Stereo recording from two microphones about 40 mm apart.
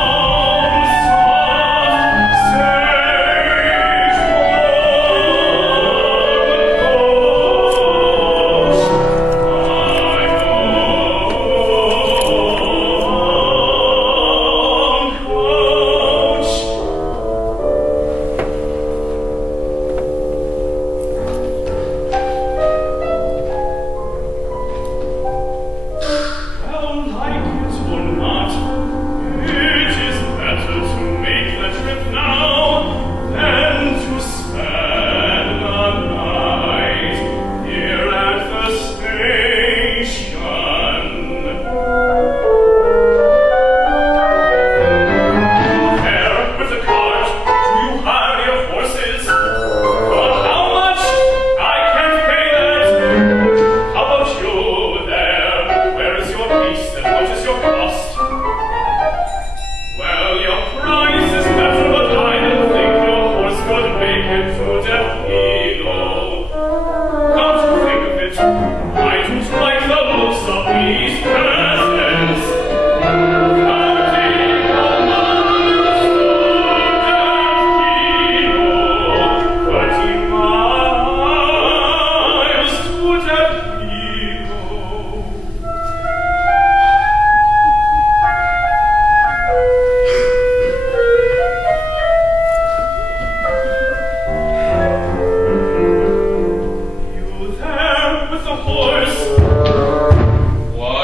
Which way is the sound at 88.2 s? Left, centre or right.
Centre.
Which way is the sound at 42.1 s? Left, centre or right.
Centre.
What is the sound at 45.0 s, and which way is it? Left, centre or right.
Music, centre.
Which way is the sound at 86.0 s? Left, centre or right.
Centre.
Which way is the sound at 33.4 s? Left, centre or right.
Centre.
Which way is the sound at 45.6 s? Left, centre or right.
Centre.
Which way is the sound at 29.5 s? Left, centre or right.
Centre.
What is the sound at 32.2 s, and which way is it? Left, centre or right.
Opera, centre.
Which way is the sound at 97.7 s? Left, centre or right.
Centre.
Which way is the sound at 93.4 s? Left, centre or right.
Centre.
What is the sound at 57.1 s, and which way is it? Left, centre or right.
Music, centre.